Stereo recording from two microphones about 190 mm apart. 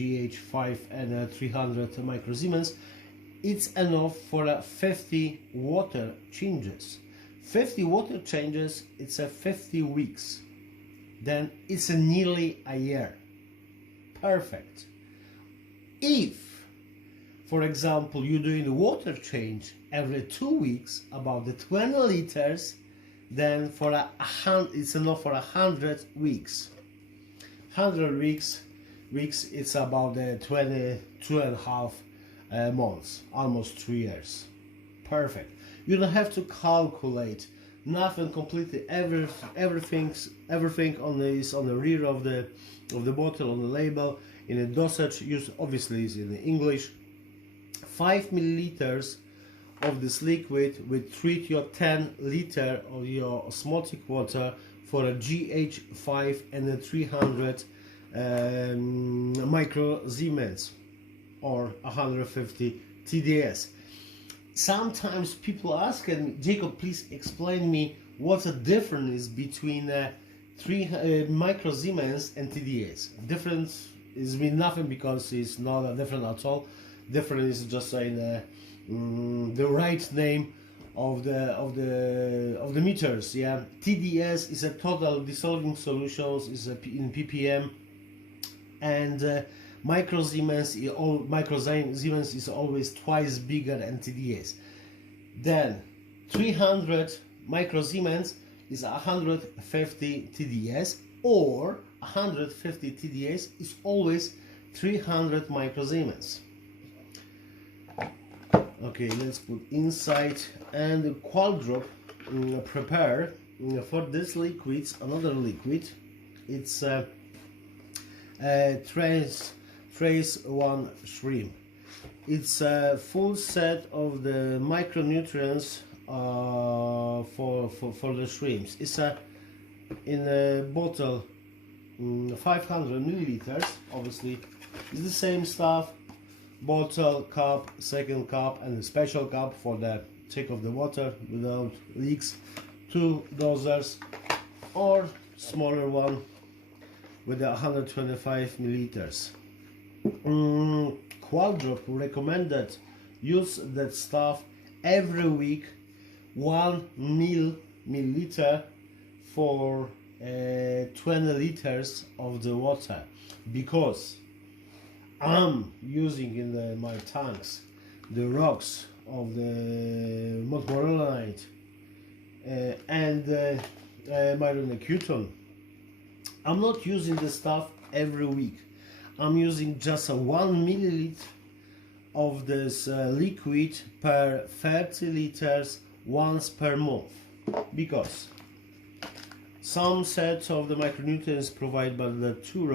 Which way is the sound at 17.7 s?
45° left (ahead or behind).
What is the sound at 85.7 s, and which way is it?
Speech, 45° left (ahead or behind).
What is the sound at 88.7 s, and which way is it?
Speech, 45° left (ahead or behind).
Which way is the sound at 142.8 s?
45° left (ahead or behind).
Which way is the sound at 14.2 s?
50° left (ahead or behind).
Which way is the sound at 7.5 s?
45° left (ahead or behind).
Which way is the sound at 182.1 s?
45° left (ahead or behind).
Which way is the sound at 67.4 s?
40° left (ahead or behind).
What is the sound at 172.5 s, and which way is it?
Speech, 45° left (ahead or behind).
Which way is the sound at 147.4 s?
50° left (ahead or behind).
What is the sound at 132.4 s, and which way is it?
Speech, 45° left (ahead or behind).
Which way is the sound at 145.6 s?
50° left (ahead or behind).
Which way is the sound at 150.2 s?
45° left (ahead or behind).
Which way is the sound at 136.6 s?
45° left (ahead or behind).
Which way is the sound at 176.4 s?
45° left (ahead or behind).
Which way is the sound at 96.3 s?
40° left (ahead or behind).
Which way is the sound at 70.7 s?
35° left (ahead or behind).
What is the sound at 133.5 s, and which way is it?
Speech, 35° left (ahead or behind).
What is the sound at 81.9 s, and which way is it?
Speech, 45° left (ahead or behind).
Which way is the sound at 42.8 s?
55° left (ahead or behind).